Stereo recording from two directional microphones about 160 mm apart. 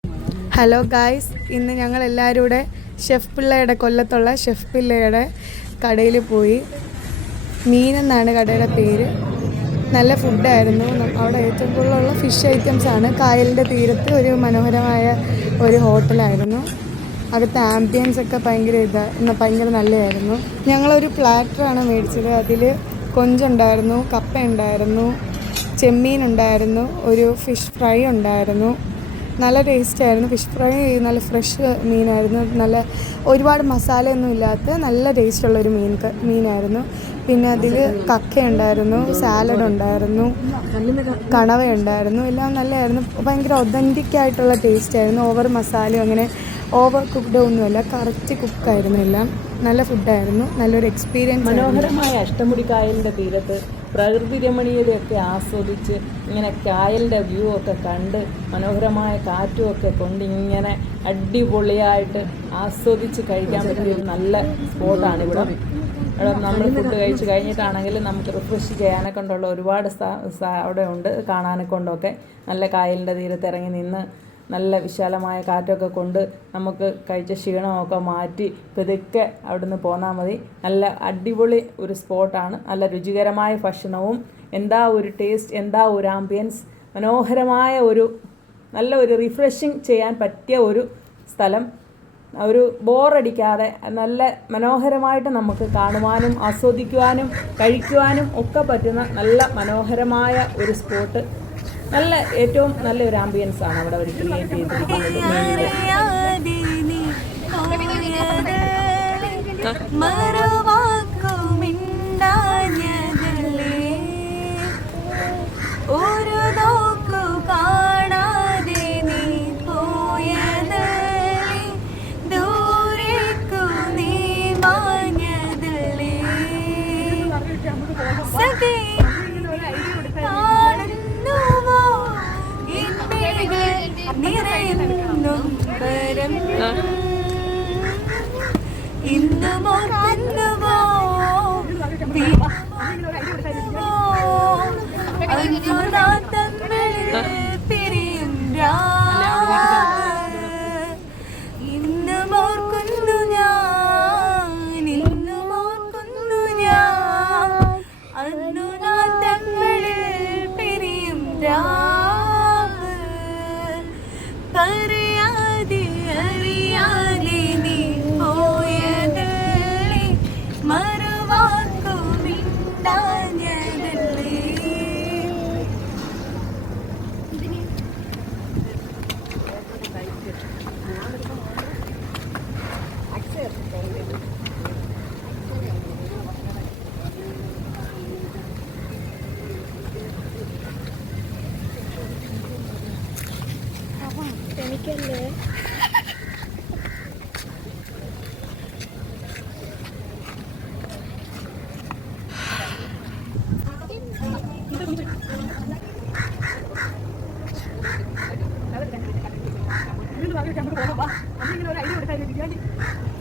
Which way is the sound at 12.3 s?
30° left (ahead or behind).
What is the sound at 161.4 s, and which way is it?
Female singing, 15° right (ahead or behind).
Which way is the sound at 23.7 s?
35° left (ahead or behind).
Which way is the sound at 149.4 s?
5° right (ahead or behind).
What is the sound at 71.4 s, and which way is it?
Speech, 50° left (ahead or behind).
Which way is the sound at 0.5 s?
60° left (ahead or behind).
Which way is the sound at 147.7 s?
10° right (ahead or behind).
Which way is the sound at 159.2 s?
15° right (ahead or behind).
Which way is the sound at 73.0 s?
40° left (ahead or behind).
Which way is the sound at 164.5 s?
Centre (ahead or behind).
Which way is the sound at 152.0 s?
10° right (ahead or behind).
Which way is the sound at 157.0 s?
25° right (ahead or behind).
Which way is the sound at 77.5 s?
50° left (ahead or behind).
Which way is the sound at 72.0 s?
20° right (ahead or behind).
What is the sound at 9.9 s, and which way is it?
Speech, 40° left (ahead or behind).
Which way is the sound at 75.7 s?
40° left (ahead or behind).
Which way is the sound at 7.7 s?
40° left (ahead or behind).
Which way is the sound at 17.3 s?
25° left (ahead or behind).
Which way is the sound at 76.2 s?
20° right (ahead or behind).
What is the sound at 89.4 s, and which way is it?
Speech, 50° left (ahead or behind).